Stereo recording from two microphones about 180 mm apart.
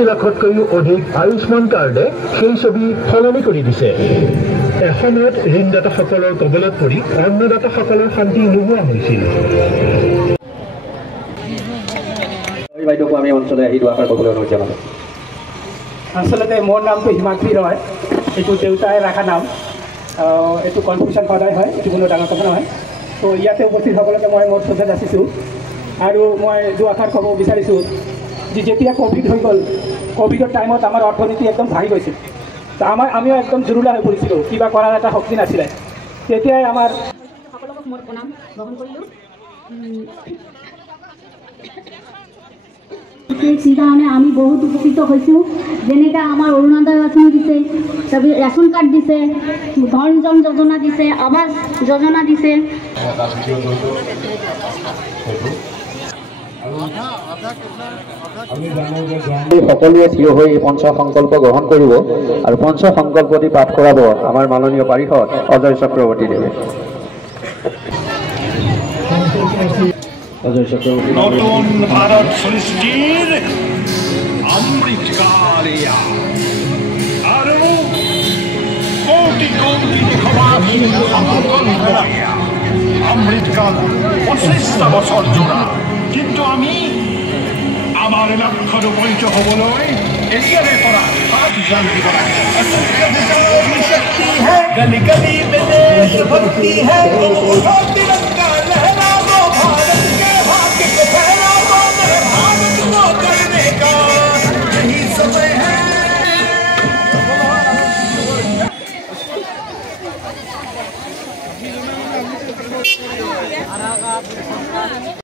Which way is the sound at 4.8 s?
70° left (ahead or behind).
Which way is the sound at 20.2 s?
20° right (ahead or behind).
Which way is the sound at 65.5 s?
Centre (ahead or behind).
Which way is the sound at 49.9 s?
40° left (ahead or behind).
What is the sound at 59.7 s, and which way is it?
A man's voice, 35° right (ahead or behind).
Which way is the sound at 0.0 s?
15° left (ahead or behind).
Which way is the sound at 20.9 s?
35° right (ahead or behind).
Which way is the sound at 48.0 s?
10° left (ahead or behind).